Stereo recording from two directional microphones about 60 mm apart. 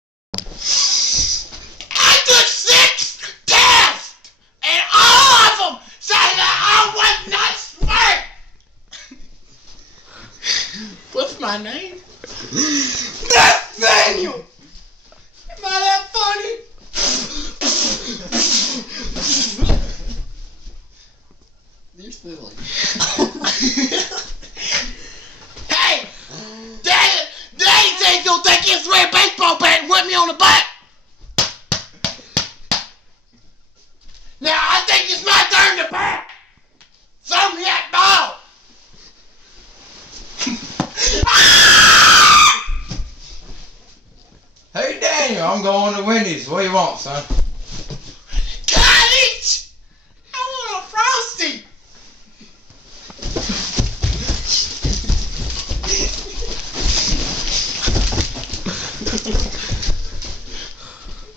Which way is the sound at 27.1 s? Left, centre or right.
Centre.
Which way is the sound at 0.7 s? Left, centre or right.
Centre.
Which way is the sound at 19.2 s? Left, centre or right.
Centre.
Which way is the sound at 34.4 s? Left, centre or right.
Centre.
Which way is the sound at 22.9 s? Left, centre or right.
Centre.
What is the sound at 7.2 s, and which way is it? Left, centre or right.
Dog, centre.